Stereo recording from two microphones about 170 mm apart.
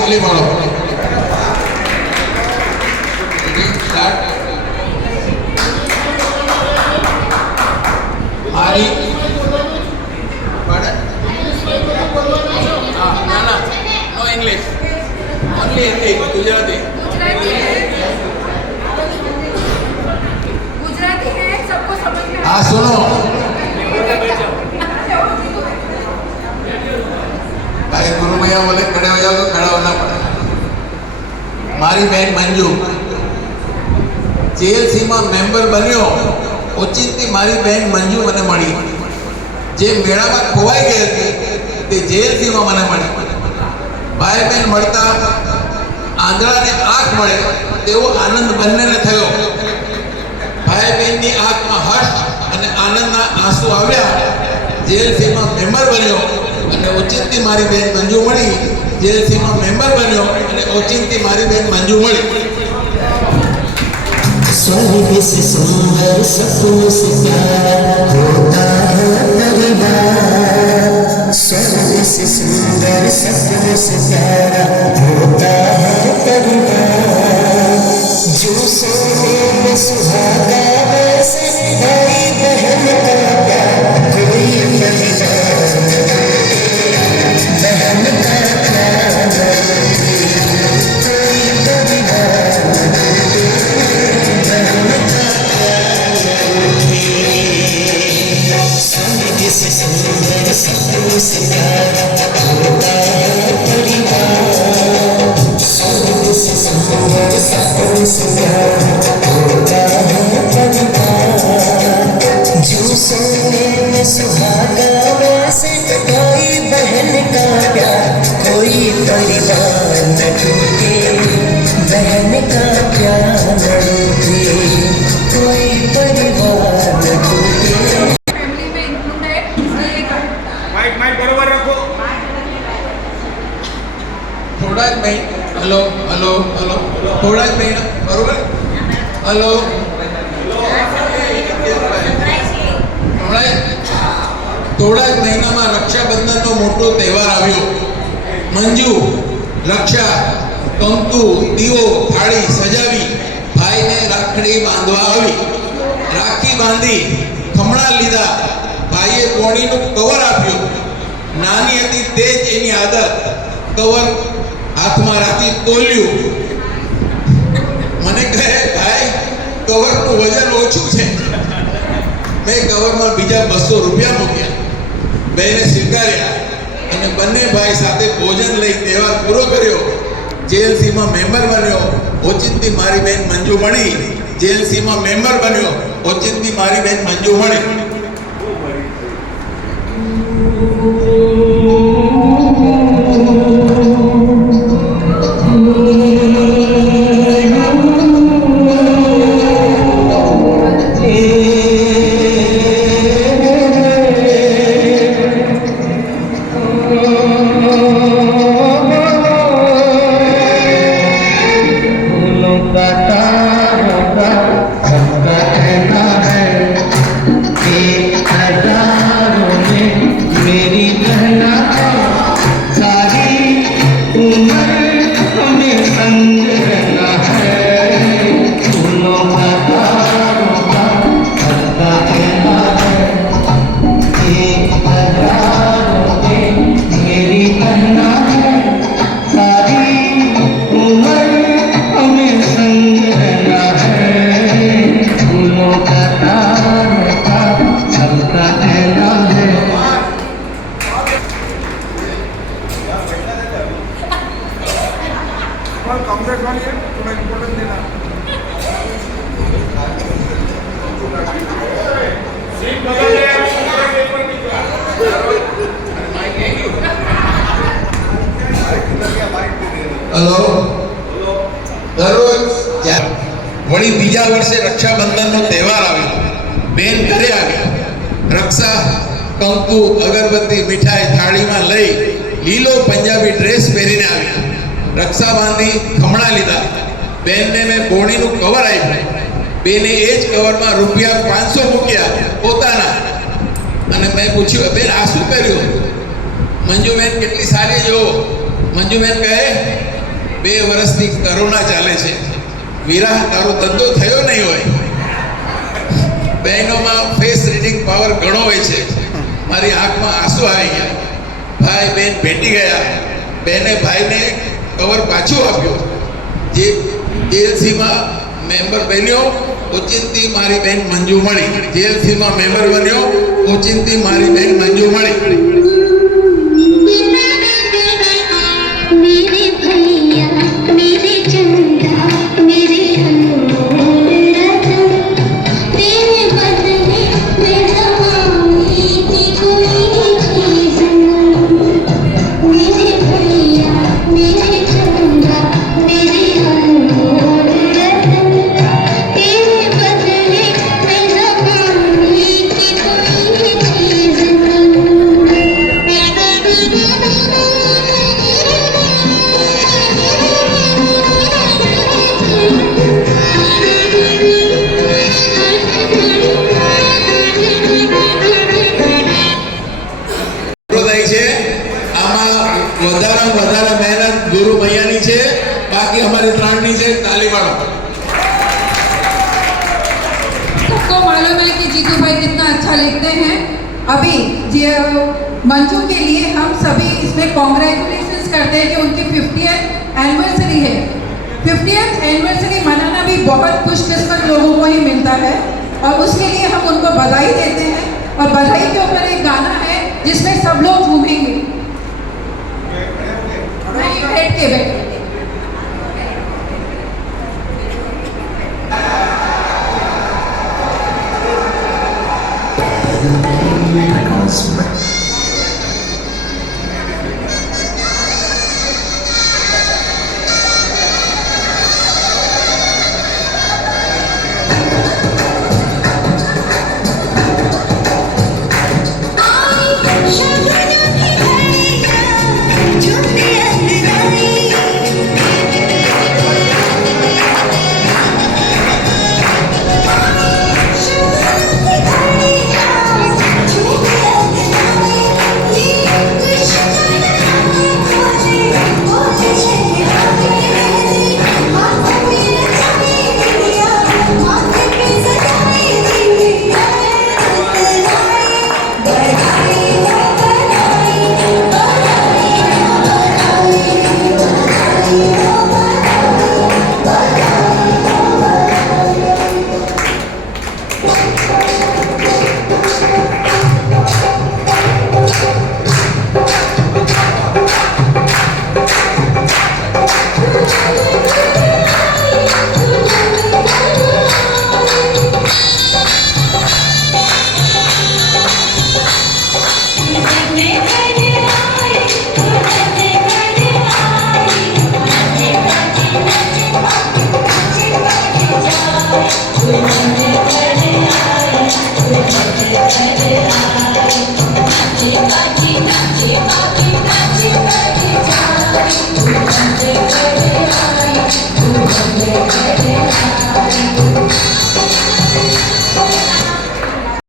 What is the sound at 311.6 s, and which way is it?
A man's voice, 55° left (ahead or behind).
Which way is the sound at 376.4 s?
40° left (ahead or behind).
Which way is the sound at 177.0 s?
45° left (ahead or behind).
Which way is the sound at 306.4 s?
55° left (ahead or behind).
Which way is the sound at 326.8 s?
55° left (ahead or behind).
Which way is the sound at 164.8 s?
45° left (ahead or behind).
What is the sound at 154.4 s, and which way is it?
A man's voice, 45° left (ahead or behind).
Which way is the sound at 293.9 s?
55° left (ahead or behind).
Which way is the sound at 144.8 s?
45° left (ahead or behind).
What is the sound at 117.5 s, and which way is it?
Music, 45° left (ahead or behind).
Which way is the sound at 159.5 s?
45° left (ahead or behind).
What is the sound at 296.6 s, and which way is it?
A man's voice, 50° left (ahead or behind).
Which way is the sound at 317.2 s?
55° left (ahead or behind).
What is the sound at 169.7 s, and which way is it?
Music, 45° left (ahead or behind).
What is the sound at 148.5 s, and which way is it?
A man's voice, 45° left (ahead or behind).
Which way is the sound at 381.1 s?
30° left (ahead or behind).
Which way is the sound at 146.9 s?
45° left (ahead or behind).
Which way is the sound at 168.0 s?
45° left (ahead or behind).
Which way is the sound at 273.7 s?
50° left (ahead or behind).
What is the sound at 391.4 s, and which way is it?
A woman's voice, 15° left (ahead or behind).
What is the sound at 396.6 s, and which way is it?
A woman's voice, 15° left (ahead or behind).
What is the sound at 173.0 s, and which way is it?
A man's voice, 45° left (ahead or behind).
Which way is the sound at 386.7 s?
15° left (ahead or behind).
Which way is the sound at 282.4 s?
55° left (ahead or behind).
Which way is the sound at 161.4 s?
45° left (ahead or behind).